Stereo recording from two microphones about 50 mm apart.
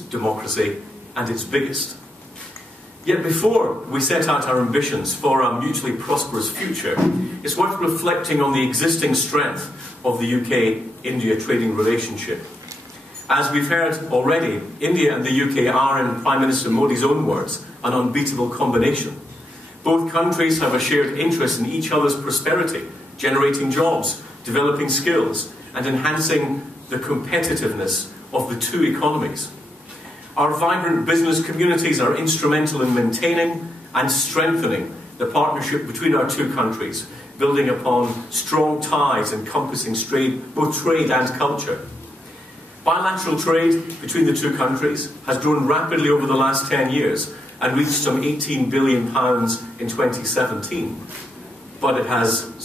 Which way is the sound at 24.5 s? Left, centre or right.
Centre.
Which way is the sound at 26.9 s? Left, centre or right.
Centre.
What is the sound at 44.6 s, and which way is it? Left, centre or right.
A man's voice, centre.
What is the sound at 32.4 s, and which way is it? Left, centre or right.
Speech, centre.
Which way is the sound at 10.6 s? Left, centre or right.
Centre.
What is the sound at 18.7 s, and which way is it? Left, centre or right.
A man's voice, centre.